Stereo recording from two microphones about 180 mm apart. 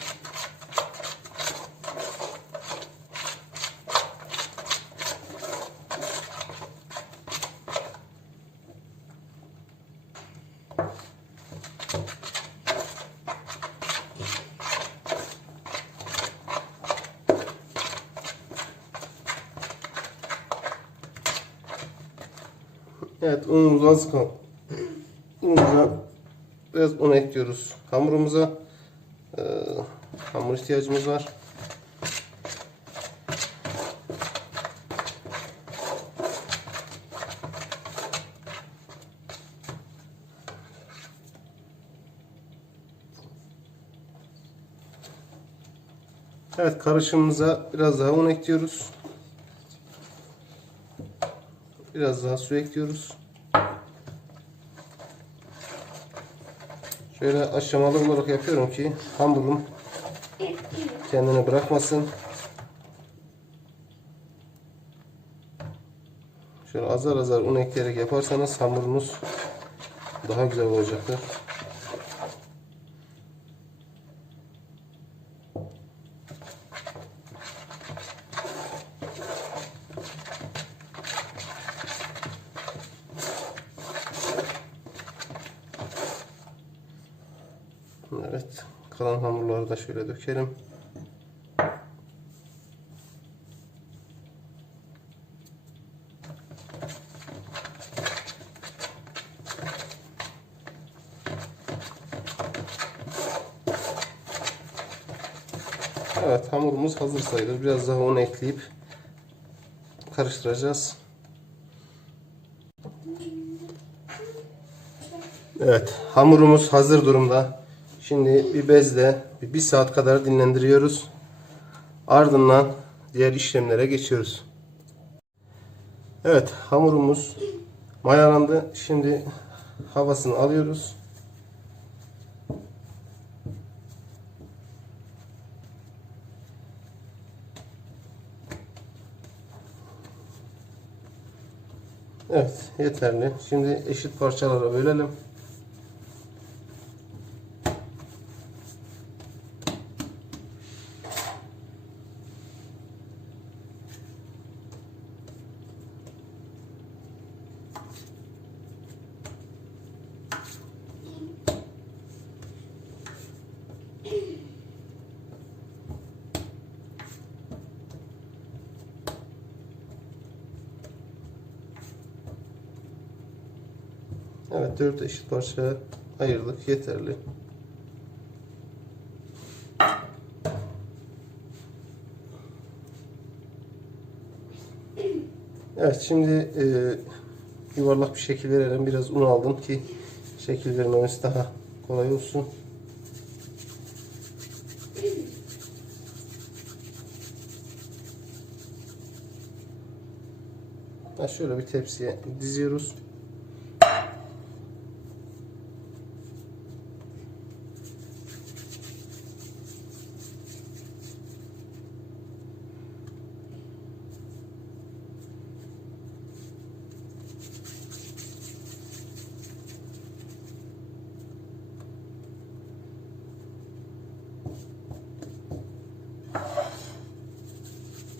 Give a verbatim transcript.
Evet, unumuz az kaldı. Unumuza biraz un ekliyoruz. Hamurumuza e, hamur ihtiyacımız var. Evet, karışımımıza biraz daha un ekliyoruz. Biraz daha su ekliyoruz. Şöyle aşamalı olarak yapıyorum ki hamurum kendini bırakmasın. Şöyle azar azar un ekleyerek yaparsanız hamurunuz daha güzel olacaktır. Evet, kalan hamurları da şöyle dökelim. Evet, hamurumuz hazır sayılır. Biraz daha un ekleyip karıştıracağız. Evet, hamurumuz hazır durumda. Şimdi bir bezle bir saat kadar dinlendiriyoruz. Ardından diğer işlemlere geçiyoruz. Evet, hamurumuz mayalandı. Şimdi havasını alıyoruz. Evet, yeterli. Şimdi eşit parçalara bölelim. Evet, dört eşit parçaya ayırdık. Yeterli. Evet, şimdi e, yuvarlak bir şekil verelim. Biraz un aldım ki şekil vermemiz daha kolay olsun. Şöyle bir tepsiye diziyoruz.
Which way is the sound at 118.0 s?
5° left (ahead or behind).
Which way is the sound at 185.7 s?
20° right (ahead or behind).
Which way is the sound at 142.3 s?
15° right (ahead or behind).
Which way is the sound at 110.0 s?
Centre (ahead or behind).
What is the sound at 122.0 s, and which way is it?
A man's voice, centre (ahead or behind).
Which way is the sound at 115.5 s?
Centre (ahead or behind).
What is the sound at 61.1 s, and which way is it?
Speech, 5° left (ahead or behind).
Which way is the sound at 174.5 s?
20° right (ahead or behind).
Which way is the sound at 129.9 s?
15° right (ahead or behind).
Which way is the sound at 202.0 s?
10° right (ahead or behind).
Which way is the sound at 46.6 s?
10° right (ahead or behind).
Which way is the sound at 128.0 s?
10° right (ahead or behind).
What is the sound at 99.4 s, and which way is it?
Patter, centre (ahead or behind).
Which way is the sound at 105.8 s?
Centre (ahead or behind).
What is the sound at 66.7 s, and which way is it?
Speech, centre (ahead or behind).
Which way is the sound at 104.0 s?
Centre (ahead or behind).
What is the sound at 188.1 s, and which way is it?
Speech, 20° right (ahead or behind).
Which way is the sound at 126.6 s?
20° right (ahead or behind).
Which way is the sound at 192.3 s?
30° right (ahead or behind).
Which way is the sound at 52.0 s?
5° right (ahead or behind).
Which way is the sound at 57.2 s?
Centre (ahead or behind).